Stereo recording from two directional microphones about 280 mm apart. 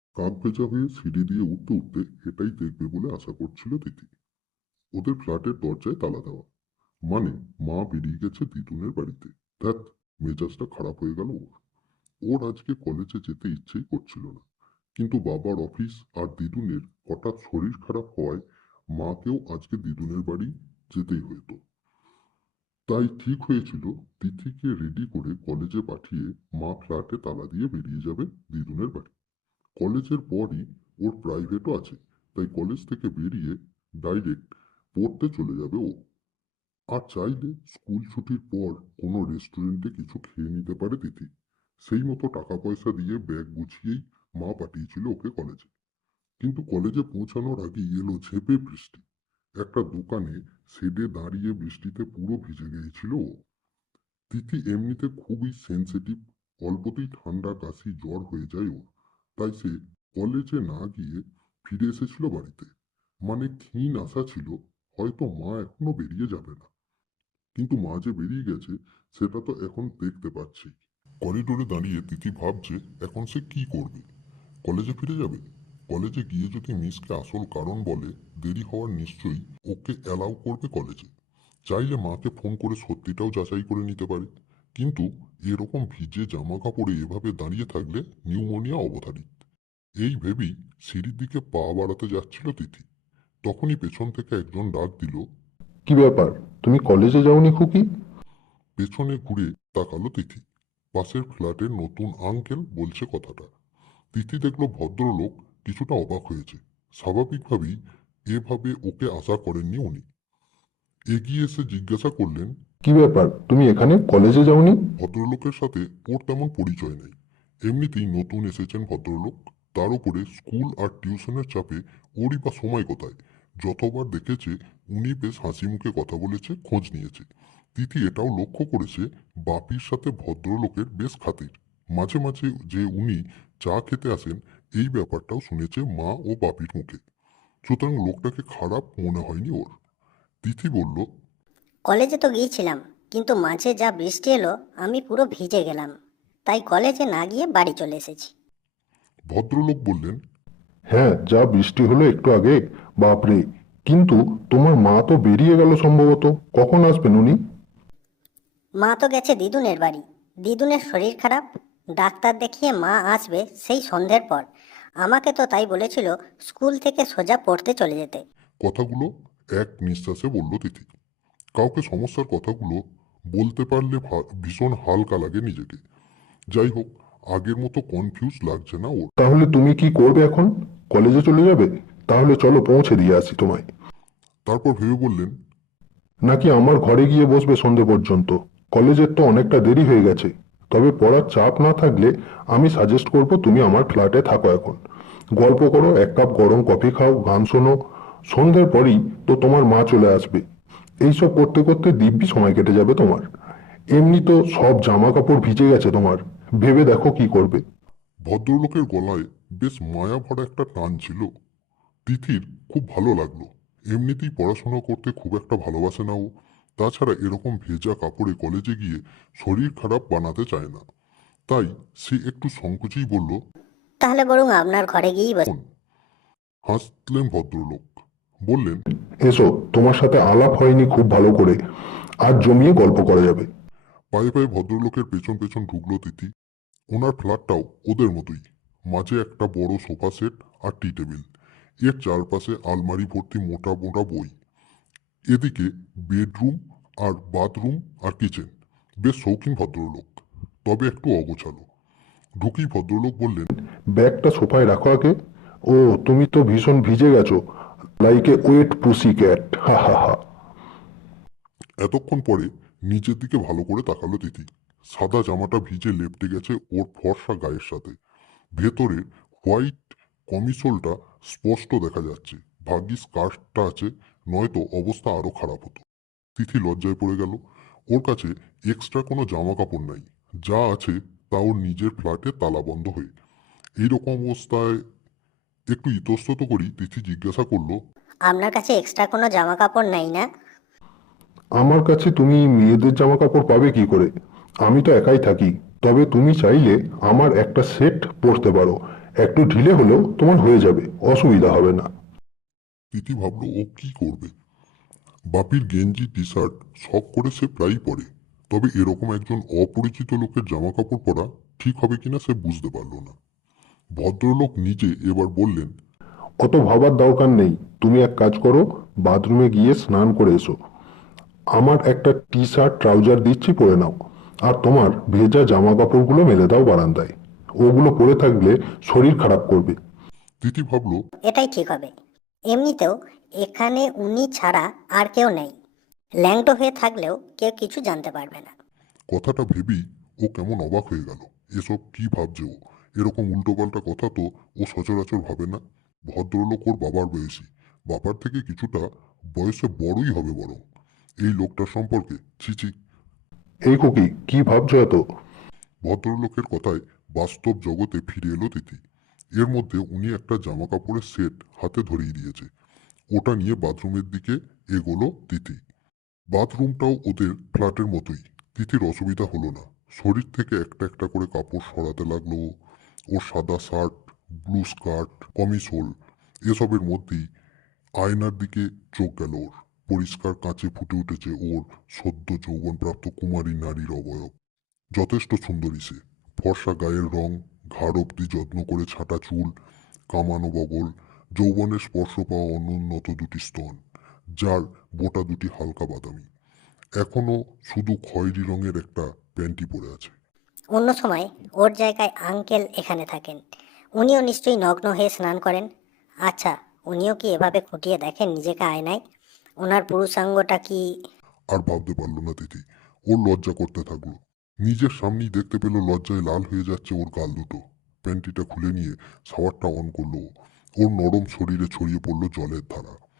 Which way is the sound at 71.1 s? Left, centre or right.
Left.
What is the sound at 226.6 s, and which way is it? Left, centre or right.
Speech, left.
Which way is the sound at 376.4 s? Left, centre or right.
Left.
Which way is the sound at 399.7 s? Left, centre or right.
Left.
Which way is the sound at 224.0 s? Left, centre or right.
Centre.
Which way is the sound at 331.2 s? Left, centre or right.
Centre.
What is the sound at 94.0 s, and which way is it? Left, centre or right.
A man's voice, left.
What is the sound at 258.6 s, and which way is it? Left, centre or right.
Speech, left.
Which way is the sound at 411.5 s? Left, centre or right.
Left.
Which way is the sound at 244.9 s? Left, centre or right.
Left.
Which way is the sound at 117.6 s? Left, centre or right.
Left.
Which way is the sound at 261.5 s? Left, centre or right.
Left.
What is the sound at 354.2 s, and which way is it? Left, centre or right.
Speech, left.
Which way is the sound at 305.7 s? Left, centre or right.
Left.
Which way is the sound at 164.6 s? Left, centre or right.
Centre.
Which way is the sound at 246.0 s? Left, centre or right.
Left.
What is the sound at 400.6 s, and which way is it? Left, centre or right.
A woman's voice, centre.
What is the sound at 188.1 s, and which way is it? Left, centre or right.
A man's voice, left.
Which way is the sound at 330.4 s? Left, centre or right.
Left.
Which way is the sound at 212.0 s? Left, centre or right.
Left.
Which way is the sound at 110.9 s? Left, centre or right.
Left.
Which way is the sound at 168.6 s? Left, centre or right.
Left.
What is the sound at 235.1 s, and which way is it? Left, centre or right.
Speech, left.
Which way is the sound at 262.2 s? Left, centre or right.
Left.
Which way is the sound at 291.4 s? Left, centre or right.
Left.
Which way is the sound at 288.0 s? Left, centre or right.
Centre.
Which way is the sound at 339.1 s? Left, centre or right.
Left.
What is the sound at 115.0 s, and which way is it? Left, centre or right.
Speech, left.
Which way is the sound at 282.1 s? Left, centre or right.
Left.